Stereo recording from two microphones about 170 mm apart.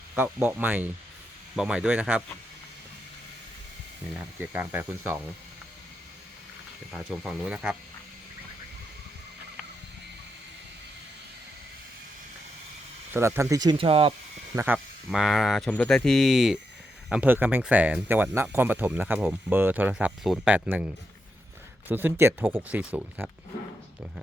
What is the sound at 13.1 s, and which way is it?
Speech, 15° right (ahead or behind).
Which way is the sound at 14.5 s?
10° right (ahead or behind).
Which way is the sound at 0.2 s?
10° right (ahead or behind).